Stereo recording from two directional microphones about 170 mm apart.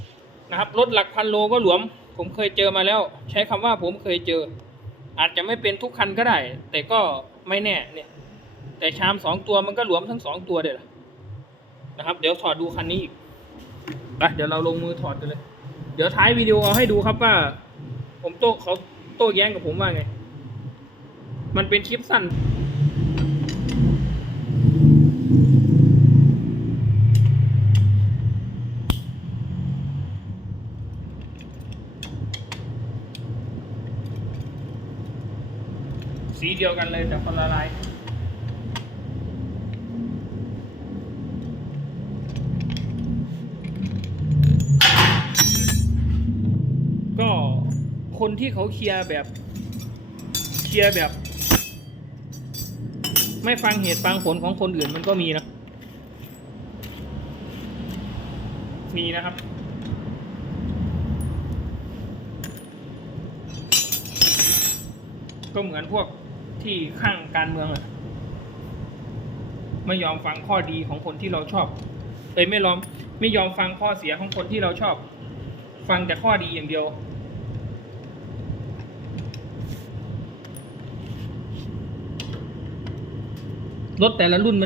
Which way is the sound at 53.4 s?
50° right (ahead or behind).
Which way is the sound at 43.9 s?
15° right (ahead or behind).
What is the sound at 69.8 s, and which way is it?
Speech, 50° right (ahead or behind).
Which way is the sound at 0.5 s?
35° right (ahead or behind).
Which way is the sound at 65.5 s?
60° right (ahead or behind).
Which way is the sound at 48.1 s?
55° right (ahead or behind).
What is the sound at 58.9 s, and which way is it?
Speech, 55° right (ahead or behind).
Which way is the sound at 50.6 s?
60° right (ahead or behind).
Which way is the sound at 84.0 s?
60° right (ahead or behind).